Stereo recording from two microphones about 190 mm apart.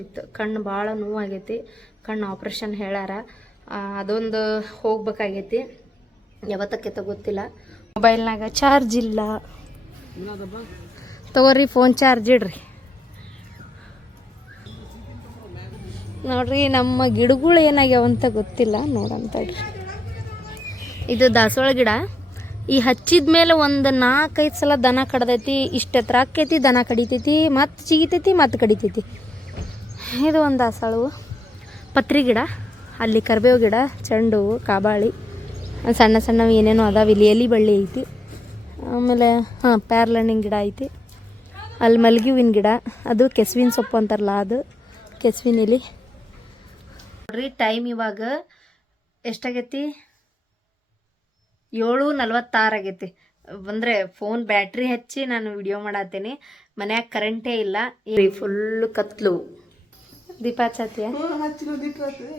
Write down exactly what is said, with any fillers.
ಕಣ್ಣು ಭಾಳ ನೋವಾಗೈತಿ. ಕಣ್ಣು ಆಪ್ರೇಷನ್ ಹೇಳ್ಯಾರ, ಅದೊಂದು ಹೋಗ್ಬೇಕಾಗೈತಿ. ಯಾವತ್ತಕ್ಕೈತ ಗೊತ್ತಿಲ್ಲ. ಮೊಬೈಲ್ನಾಗ ಚಾರ್ಜ್ ಇಲ್ಲ. ತಗೋರಿ ಫೋನ್ ಚಾರ್ಜ್ ಇಡ್ರಿ. ನೋಡ್ರಿ ನಮ್ಮ ಗಿಡಗಳು ಏನಾಗ್ಯಾವಂತ ಗೊತ್ತಿಲ್ಲ, ನೋಡಂತ ಇಡ್ರಿ. ಇದು ದಾಸವಾಳ ಗಿಡ. ಈ ಹಚ್ಚಿದ ಮೇಲೆ ಒಂದು ನಾಲ್ಕೈದು ಸಲ ದನ ಕಡ್ದೈತಿ. ಇಷ್ಟು ಎತ್ತರ ಆಕೈತಿ, ದನ ಕಡಿತೈತಿ, ಮತ್ತು ಚಿಗಿತೈತಿ, ಮತ್ತು ಕಡಿತೈತಿ. ಇದು ಒಂದು ದಾಸವಾಳ ಪತ್ರಿ ಗಿಡ. ಅಲ್ಲಿ ಕರಿಬೇವು ಗಿಡ, ಚೆಂಡು ಹೂವು, ಕಾಬಾಳಿ, ಸಣ್ಣ ಸಣ್ಣ ಏನೇನೋ ಅದಾವ. ಇಲ್ಲಿ ಎಲಿ ಬಳ್ಳಿ ಐತಿ. ಆಮೇಲೆ ಹಾಂ ಪ್ಯಾರ್ಲಣ್ಣಿನ ಗಿಡ ಐತಿ. ಅಲ್ಲಿ ಮಲ್ಗಿ ಹೂವಿನ ಗಿಡ, ಅದು ಕೆಸುವಿನ ಸೊಪ್ಪು ಅಂತಾರಲ್ಲ, ಅದು ಕೆಸುವಿನ ಎಲೆ. ನೋಡ್ರಿ ಟೈಮ್ ಇವಾಗ ಎಷ್ಟಾಗೈತಿ? ಏಳು ನಲ್ವತ್ತಾರು ಆಗೈತಿ. ಅಂದರೆ ಫೋನ್ ಬ್ಯಾಟ್ರಿ ಹಚ್ಚಿ ನಾನು ವಿಡಿಯೋ ಮಾಡತ್ತೀನಿ. ಮನ್ಯಾಗ ಕರೆಂಟೇ ಇಲ್ಲ, ಫುಲ್ ಕತ್ಲು. ದೀಪ ಹಚ್ಚತ್ತೀಯ?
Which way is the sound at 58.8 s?
15° left (ahead or behind).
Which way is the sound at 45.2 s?
25° left (ahead or behind).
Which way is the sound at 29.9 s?
5° left (ahead or behind).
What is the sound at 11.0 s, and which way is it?
Speech, 20° left (ahead or behind).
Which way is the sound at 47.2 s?
Centre (ahead or behind).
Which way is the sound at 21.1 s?
10° left (ahead or behind).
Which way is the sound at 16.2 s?
10° left (ahead or behind).